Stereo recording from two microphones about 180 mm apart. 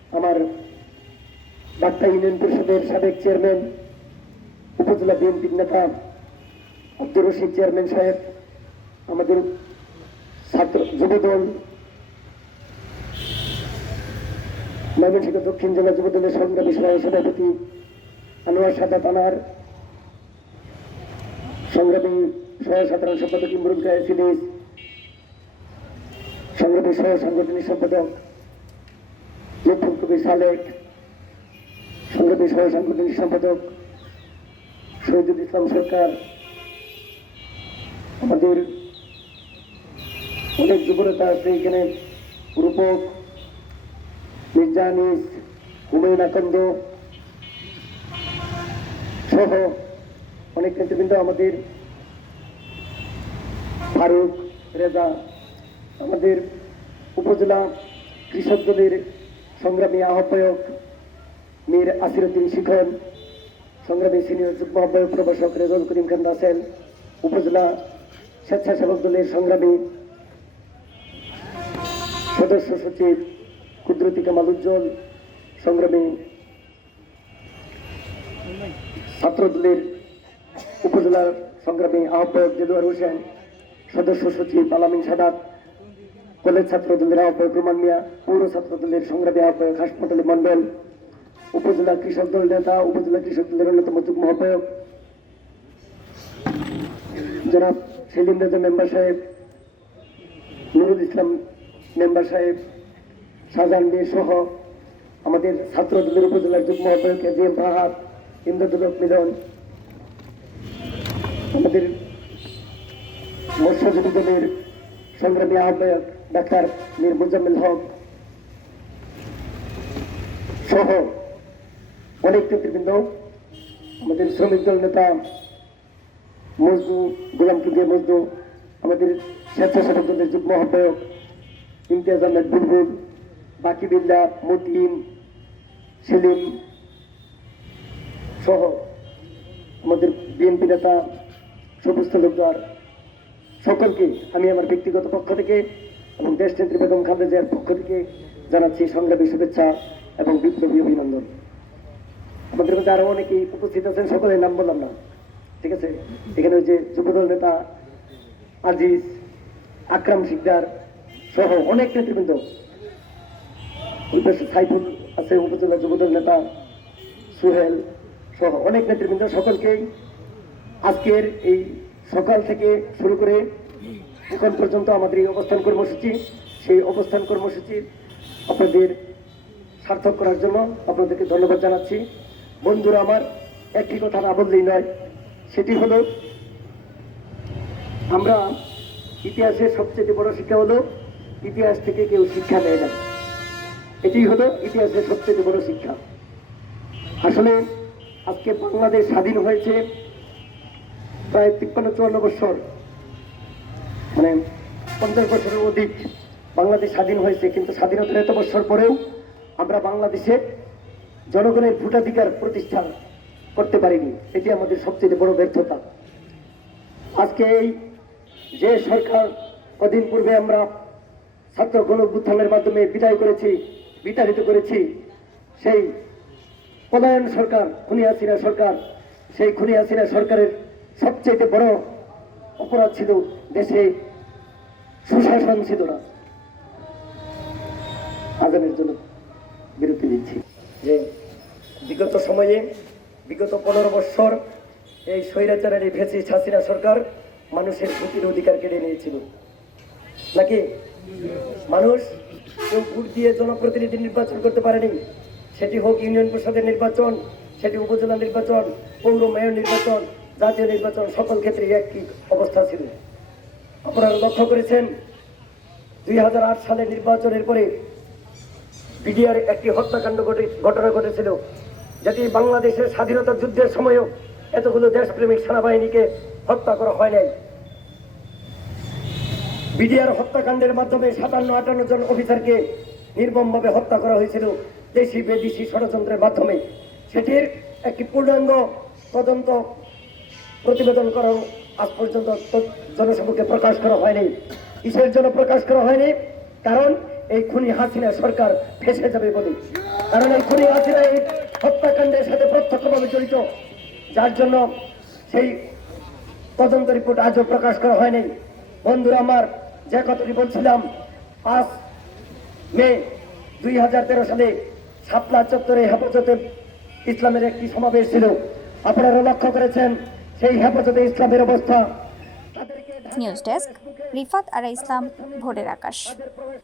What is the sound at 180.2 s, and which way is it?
Speech, 50° left (ahead or behind).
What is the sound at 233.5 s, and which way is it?
A man's voice, 55° left (ahead or behind).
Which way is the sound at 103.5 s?
55° left (ahead or behind).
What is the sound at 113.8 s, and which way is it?
A man's voice, 55° left (ahead or behind).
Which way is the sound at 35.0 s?
55° left (ahead or behind).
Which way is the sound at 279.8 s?
50° left (ahead or behind).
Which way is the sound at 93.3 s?
55° left (ahead or behind).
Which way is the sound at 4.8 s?
45° left (ahead or behind).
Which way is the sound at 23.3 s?
50° left (ahead or behind).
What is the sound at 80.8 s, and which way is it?
A man's voice, 55° left (ahead or behind).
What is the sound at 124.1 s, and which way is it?
Speech, 55° left (ahead or behind).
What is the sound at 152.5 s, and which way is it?
Speech, 45° left (ahead or behind).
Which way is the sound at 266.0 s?
40° left (ahead or behind).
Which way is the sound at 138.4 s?
55° left (ahead or behind).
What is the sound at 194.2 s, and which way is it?
Speech, 55° left (ahead or behind).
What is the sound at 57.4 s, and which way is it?
A man's voice, 45° left (ahead or behind).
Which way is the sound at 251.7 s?
50° left (ahead or behind).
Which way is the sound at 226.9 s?
55° left (ahead or behind).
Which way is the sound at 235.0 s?
55° left (ahead or behind).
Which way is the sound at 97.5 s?
60° left (ahead or behind).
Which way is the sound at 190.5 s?
55° left (ahead or behind).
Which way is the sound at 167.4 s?
55° left (ahead or behind).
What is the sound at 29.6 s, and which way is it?
A man's voice, 55° left (ahead or behind).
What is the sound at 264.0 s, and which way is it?
A man's voice, 50° left (ahead or behind).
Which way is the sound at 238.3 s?
50° left (ahead or behind).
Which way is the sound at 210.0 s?
50° left (ahead or behind).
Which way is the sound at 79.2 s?
55° left (ahead or behind).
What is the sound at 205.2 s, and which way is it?
A man's voice, 45° left (ahead or behind).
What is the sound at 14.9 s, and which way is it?
Speech, 50° left (ahead or behind).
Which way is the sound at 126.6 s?
55° left (ahead or behind).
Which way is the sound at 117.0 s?
55° left (ahead or behind).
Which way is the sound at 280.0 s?
45° left (ahead or behind).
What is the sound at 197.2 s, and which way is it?
Speech, 55° left (ahead or behind).